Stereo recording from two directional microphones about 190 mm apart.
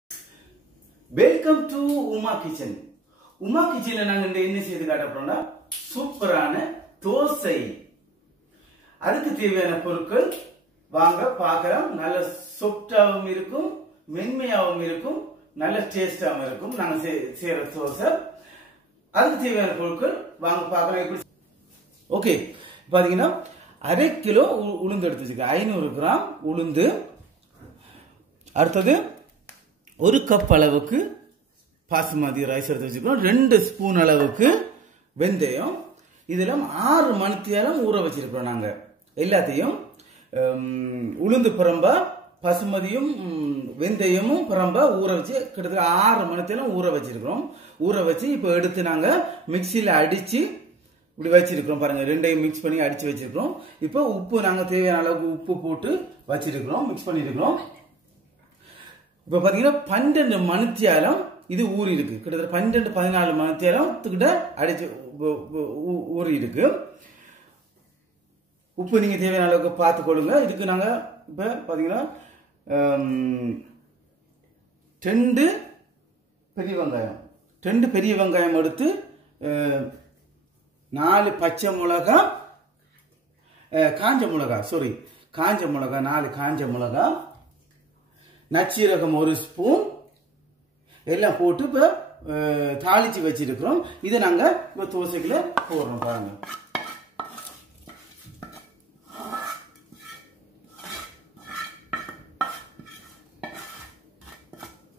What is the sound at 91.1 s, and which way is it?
Speech, 25° right (ahead or behind).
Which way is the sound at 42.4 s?
30° right (ahead or behind).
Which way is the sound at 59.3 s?
30° right (ahead or behind).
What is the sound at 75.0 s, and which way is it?
Speech, 40° right (ahead or behind).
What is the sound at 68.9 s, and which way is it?
Speech, 35° right (ahead or behind).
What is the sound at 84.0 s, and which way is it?
Speech, 30° right (ahead or behind).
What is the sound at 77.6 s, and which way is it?
Speech, 40° right (ahead or behind).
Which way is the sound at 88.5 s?
25° right (ahead or behind).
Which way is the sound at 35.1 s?
30° right (ahead or behind).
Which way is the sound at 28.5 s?
40° right (ahead or behind).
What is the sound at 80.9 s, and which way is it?
Speech, 30° right (ahead or behind).